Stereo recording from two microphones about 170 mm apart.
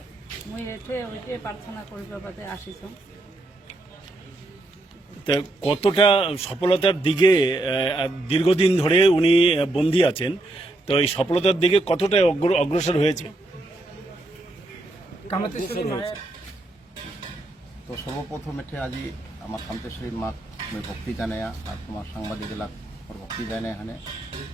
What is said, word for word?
মুই এতে ওইতে প্রার্থনা করবার বাদে আসিছো। তা কতটা সফলতার দিকে দীর্ঘদিন ধরে উনি বন্দী আছেন, তো এই সফলতার দিকে কতটা অগ্রসর হয়েছে? তো সর্বপ্রথম এটি আজি আমার কামতেশ্বরী মাক ভক্তি জানায়া আর তোমার সাংবাদিক এলাক ভক্তি জানায় এখানে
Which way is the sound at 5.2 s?
25° left (ahead or behind).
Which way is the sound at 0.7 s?
15° left (ahead or behind).